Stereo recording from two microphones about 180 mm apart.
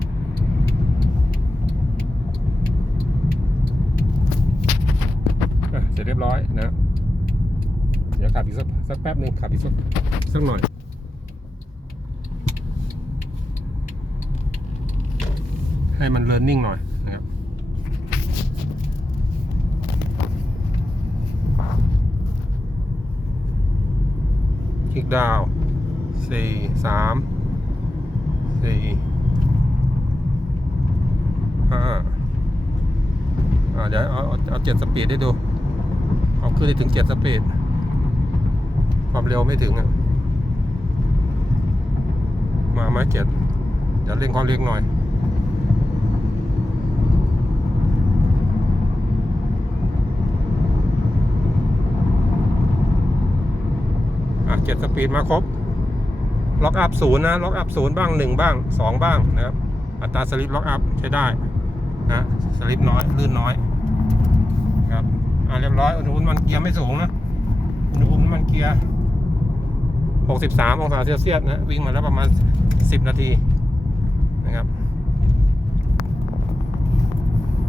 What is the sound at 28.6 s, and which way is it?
Speech, 20° right (ahead or behind).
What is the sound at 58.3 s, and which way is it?
Vehicle, 10° right (ahead or behind).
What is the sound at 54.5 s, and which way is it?
Speech, 10° right (ahead or behind).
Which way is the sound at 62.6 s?
20° right (ahead or behind).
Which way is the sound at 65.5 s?
Centre (ahead or behind).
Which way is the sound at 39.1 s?
25° right (ahead or behind).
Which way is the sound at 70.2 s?
10° right (ahead or behind).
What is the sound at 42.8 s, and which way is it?
Speech, 15° right (ahead or behind).